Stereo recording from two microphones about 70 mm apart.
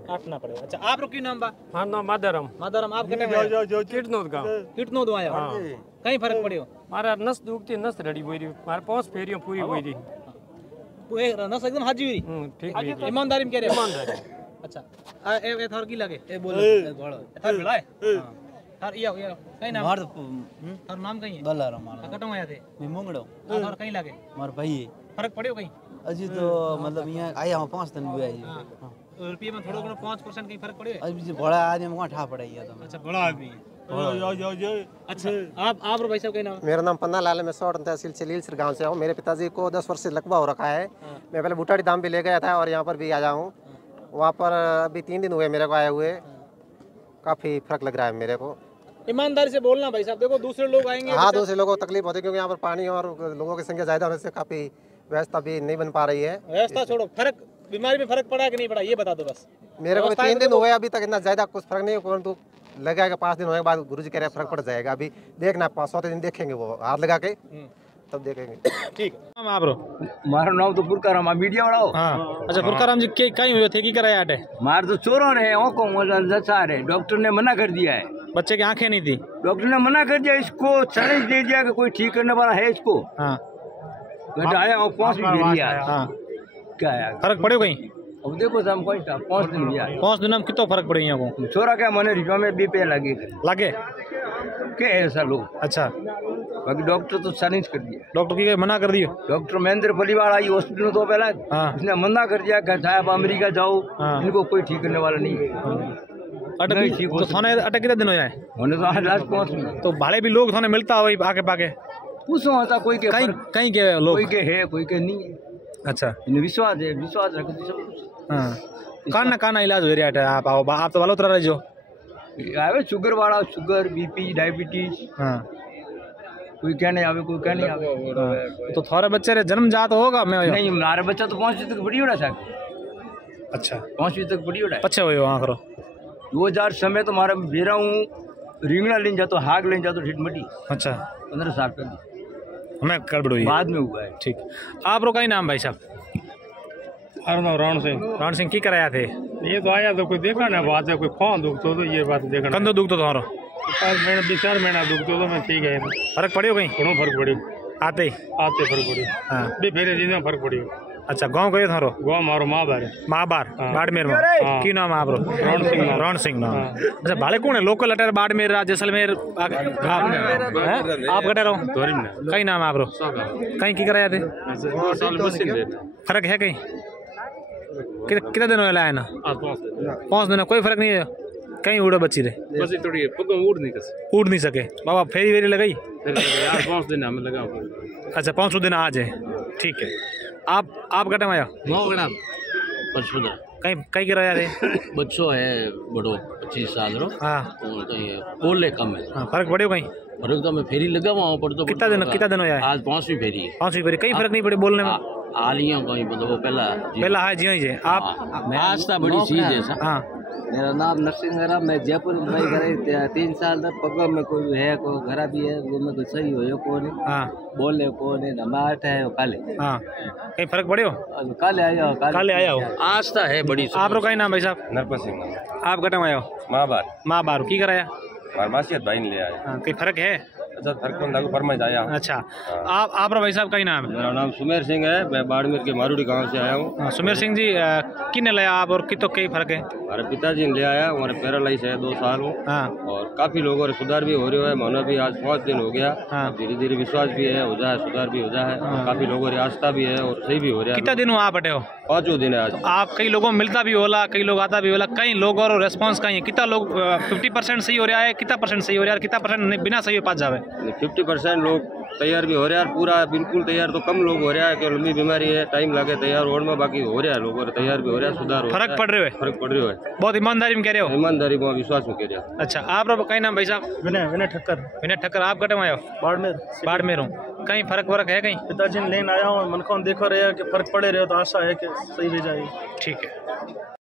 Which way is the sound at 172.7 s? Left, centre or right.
Left.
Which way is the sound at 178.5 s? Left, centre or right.
Left.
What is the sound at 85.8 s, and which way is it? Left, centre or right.
A man's voice, left.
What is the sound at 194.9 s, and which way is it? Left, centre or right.
A man's voice, left.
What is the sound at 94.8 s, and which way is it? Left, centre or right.
A man's voice, left.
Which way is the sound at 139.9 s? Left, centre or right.
Left.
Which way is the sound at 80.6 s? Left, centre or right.
Centre.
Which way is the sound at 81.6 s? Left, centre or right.
Left.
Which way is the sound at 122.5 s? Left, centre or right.
Left.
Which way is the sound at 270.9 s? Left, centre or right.
Left.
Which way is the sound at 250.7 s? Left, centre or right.
Centre.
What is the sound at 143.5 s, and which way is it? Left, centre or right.
A man's voice, left.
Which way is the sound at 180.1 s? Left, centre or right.
Left.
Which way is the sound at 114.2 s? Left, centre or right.
Left.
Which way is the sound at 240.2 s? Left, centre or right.
Left.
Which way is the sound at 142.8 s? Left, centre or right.
Left.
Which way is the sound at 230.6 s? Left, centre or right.
Left.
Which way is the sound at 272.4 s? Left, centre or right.
Centre.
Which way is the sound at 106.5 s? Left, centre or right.
Left.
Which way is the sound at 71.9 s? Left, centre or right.
Left.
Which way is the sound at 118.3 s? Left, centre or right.
Left.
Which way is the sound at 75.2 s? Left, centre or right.
Left.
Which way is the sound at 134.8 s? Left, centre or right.
Left.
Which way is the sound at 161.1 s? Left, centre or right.
Left.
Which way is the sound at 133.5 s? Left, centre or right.
Left.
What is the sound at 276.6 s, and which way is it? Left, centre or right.
A man's voice, centre.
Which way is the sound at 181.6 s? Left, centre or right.
Left.